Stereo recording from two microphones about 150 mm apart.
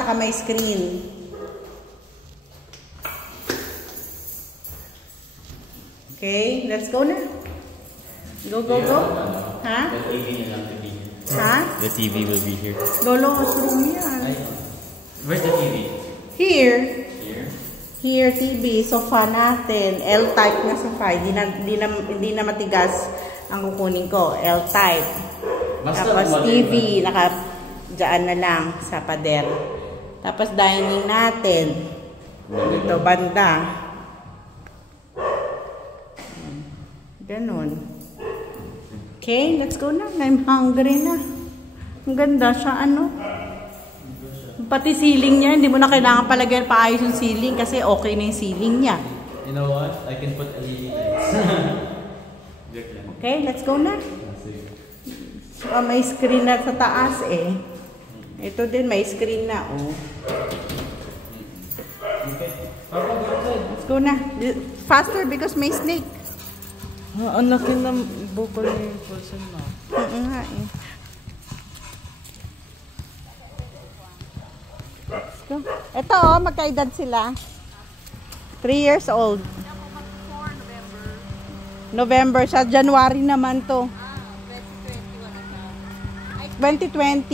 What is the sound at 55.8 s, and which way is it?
A woman's voice, 15° left (ahead or behind).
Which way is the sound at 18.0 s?
25° left (ahead or behind).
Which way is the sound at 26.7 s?
10° left (ahead or behind).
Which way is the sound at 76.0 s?
Centre (ahead or behind).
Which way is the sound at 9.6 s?
5° left (ahead or behind).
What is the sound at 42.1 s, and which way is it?
Speech, 10° left (ahead or behind).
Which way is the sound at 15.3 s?
Centre (ahead or behind).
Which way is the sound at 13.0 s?
15° left (ahead or behind).